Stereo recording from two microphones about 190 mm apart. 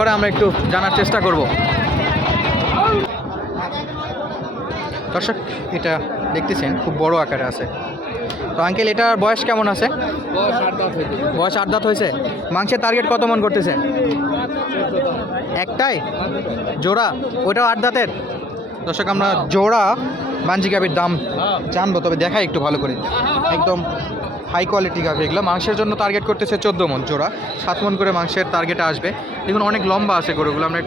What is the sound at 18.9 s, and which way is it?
Speech, 5° right (ahead or behind).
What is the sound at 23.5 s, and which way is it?
Speech, 10° right (ahead or behind).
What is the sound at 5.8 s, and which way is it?
Speech, centre (ahead or behind).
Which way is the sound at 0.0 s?
Centre (ahead or behind).